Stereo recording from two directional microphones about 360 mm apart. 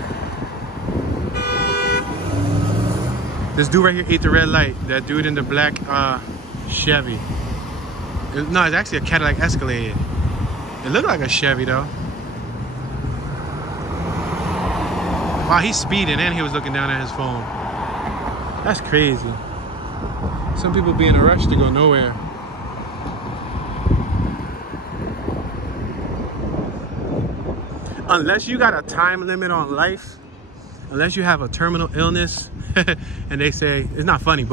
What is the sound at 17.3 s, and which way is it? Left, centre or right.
Vehicle, centre.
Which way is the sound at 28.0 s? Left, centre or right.
Centre.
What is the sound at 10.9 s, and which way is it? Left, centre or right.
Speech, centre.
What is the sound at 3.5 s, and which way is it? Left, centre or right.
Speech, centre.